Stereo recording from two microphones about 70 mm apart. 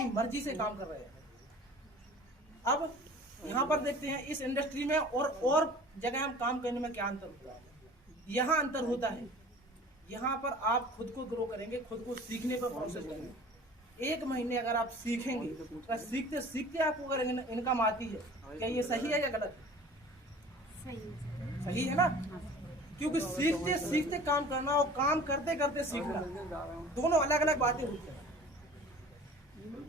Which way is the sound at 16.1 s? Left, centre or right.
Left.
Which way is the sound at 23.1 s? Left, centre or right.
Left.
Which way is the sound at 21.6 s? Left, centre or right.
Left.